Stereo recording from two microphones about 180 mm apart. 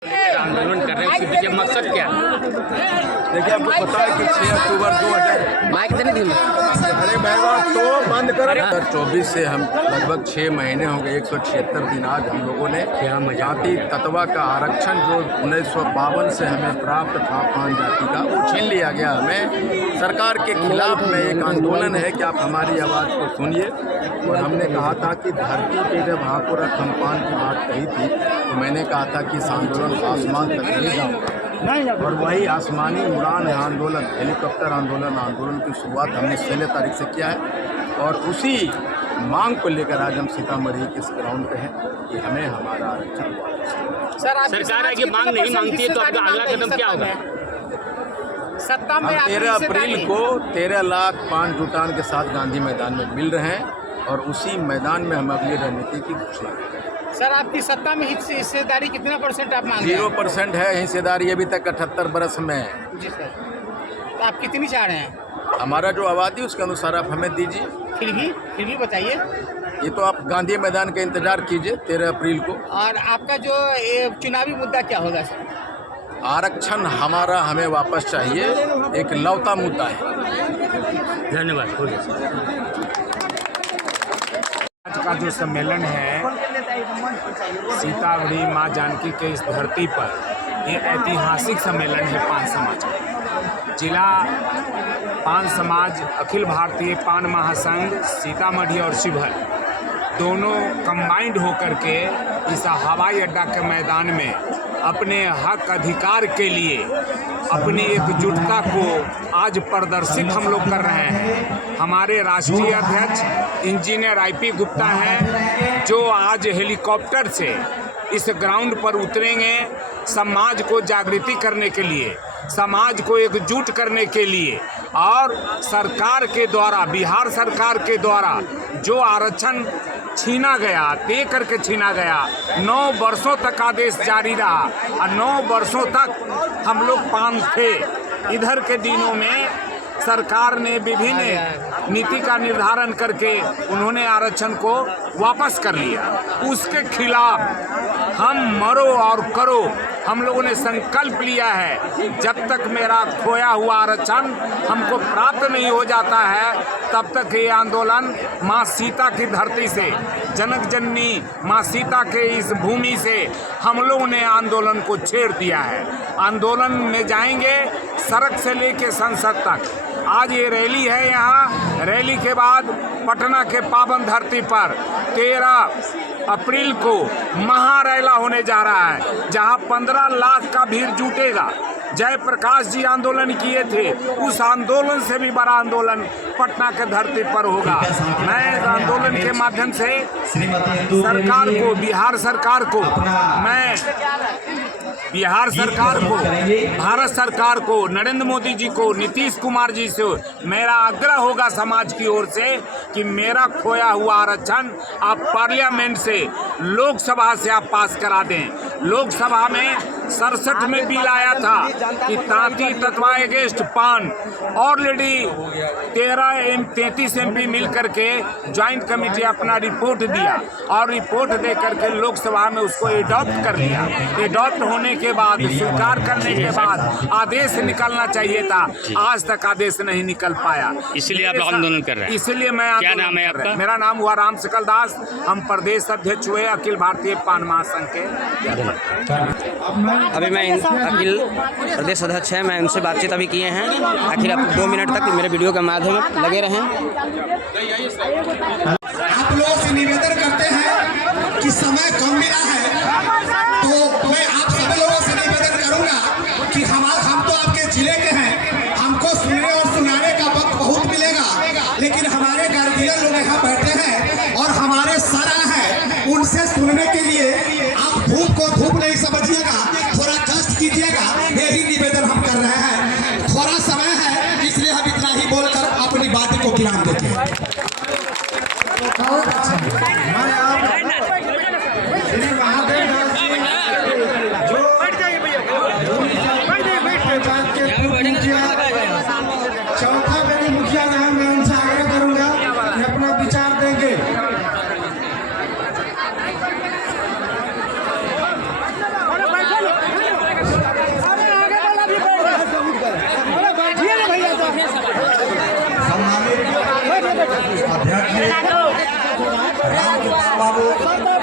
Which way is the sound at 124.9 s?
20° right (ahead or behind).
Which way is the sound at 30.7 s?
55° right (ahead or behind).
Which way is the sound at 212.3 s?
10° right (ahead or behind).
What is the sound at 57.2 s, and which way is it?
Speech, 35° left (ahead or behind).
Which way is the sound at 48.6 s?
30° left (ahead or behind).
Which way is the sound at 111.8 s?
25° right (ahead or behind).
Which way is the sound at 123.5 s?
45° right (ahead or behind).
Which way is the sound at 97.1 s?
25° right (ahead or behind).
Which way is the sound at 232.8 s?
45° right (ahead or behind).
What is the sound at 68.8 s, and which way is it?
Speech, 40° left (ahead or behind).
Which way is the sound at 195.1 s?
10° right (ahead or behind).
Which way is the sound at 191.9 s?
15° right (ahead or behind).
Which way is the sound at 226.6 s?
10° right (ahead or behind).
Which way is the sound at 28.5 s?
Centre (ahead or behind).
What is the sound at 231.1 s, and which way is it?
A man's voice, 40° right (ahead or behind).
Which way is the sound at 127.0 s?
25° right (ahead or behind).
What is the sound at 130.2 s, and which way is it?
Speech, 10° right (ahead or behind).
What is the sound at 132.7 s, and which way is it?
Speech, 10° right (ahead or behind).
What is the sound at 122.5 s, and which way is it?
A man's voice, 20° right (ahead or behind).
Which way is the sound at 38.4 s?
Centre (ahead or behind).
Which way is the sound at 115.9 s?
25° right (ahead or behind).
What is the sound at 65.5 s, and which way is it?
Speech, centre (ahead or behind).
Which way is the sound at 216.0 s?
10° right (ahead or behind).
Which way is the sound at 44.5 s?
75° right (ahead or behind).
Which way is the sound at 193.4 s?
10° right (ahead or behind).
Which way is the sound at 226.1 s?
35° right (ahead or behind).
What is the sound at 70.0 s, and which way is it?
Speech, centre (ahead or behind).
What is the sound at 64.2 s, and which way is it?
Speech, 40° left (ahead or behind).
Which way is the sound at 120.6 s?
25° right (ahead or behind).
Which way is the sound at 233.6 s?
10° right (ahead or behind).